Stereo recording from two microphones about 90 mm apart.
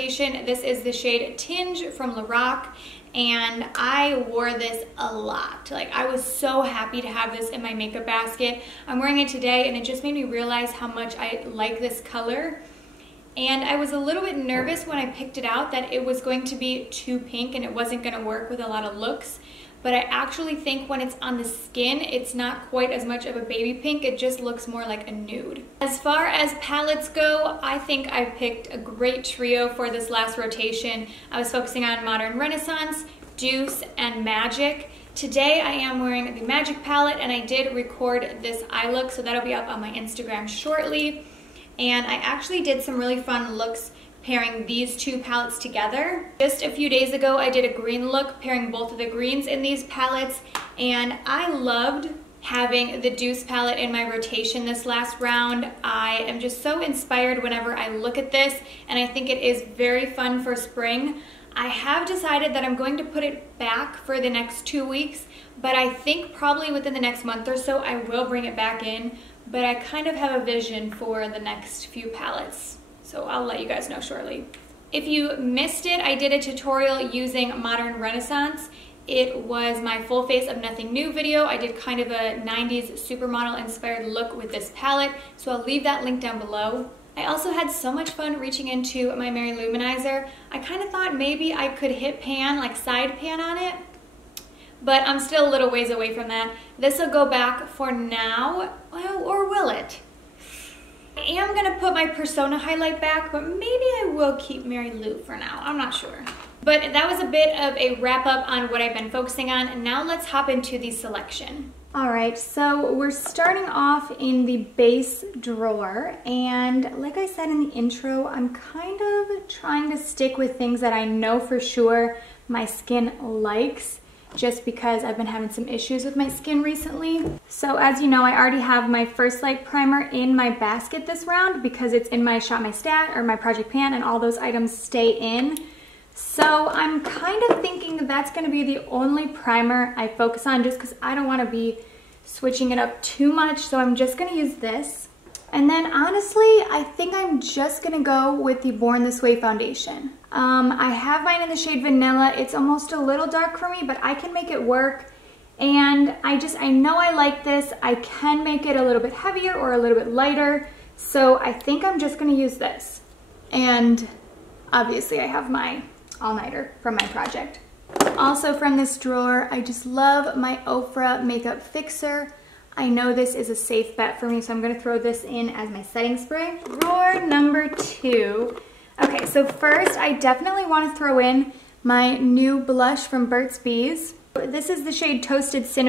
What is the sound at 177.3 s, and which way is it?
A woman's voice, 20° left (ahead or behind).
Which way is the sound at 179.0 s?
5° right (ahead or behind).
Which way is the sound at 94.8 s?
5° right (ahead or behind).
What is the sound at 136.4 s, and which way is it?
A woman's voice, 20° left (ahead or behind).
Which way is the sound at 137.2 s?
20° left (ahead or behind).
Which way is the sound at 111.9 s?
20° left (ahead or behind).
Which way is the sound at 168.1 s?
30° left (ahead or behind).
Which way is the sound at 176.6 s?
Centre (ahead or behind).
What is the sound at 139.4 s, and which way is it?
A woman's voice, 20° left (ahead or behind).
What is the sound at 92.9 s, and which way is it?
A woman's voice, centre (ahead or behind).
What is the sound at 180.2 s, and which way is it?
A woman's voice, 30° left (ahead or behind).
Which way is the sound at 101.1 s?
Centre (ahead or behind).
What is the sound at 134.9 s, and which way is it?
A woman's voice, 20° left (ahead or behind).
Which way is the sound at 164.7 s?
35° left (ahead or behind).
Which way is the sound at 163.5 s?
35° left (ahead or behind).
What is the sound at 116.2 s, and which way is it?
A woman's voice, 10° left (ahead or behind).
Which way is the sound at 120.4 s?
25° left (ahead or behind).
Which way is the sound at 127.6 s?
35° left (ahead or behind).